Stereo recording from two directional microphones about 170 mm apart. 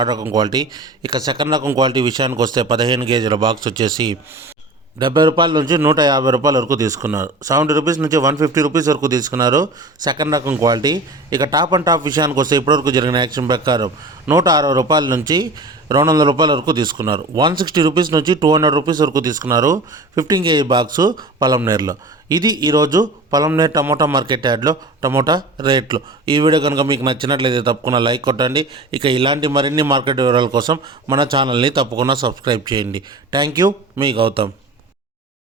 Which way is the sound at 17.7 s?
25° right (ahead or behind).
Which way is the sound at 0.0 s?
25° right (ahead or behind).